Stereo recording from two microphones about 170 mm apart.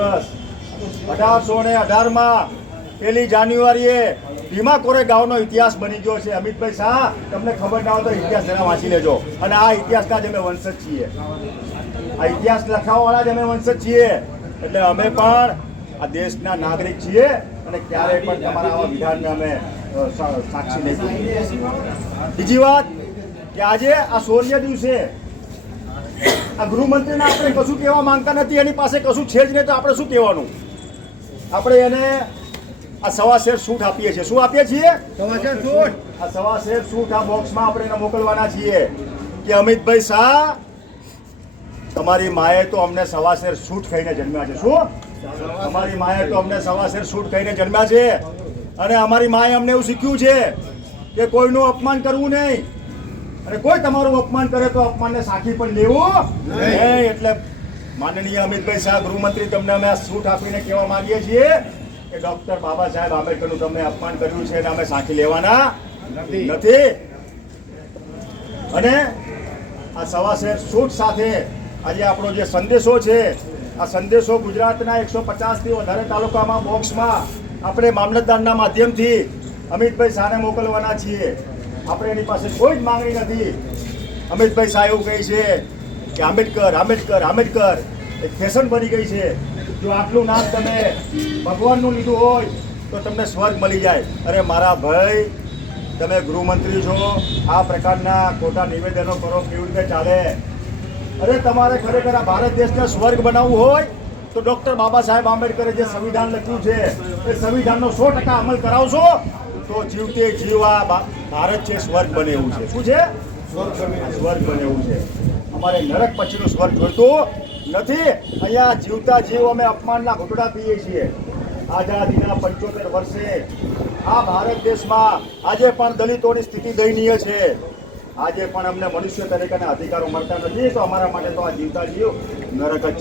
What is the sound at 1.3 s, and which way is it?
A man's voice, 30° left (ahead or behind).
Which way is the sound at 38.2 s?
25° left (ahead or behind).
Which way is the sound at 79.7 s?
25° left (ahead or behind).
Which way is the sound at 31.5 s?
30° left (ahead or behind).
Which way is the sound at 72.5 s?
30° left (ahead or behind).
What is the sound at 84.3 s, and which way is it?
A man's voice, 25° left (ahead or behind).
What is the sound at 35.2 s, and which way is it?
Speech, 65° right (ahead or behind).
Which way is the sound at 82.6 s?
30° left (ahead or behind).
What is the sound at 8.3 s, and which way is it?
A man's voice, 30° left (ahead or behind).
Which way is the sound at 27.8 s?
30° left (ahead or behind).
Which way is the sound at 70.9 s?
25° left (ahead or behind).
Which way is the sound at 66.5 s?
35° left (ahead or behind).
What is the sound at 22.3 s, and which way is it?
A man's voice, 30° left (ahead or behind).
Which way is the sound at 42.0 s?
25° left (ahead or behind).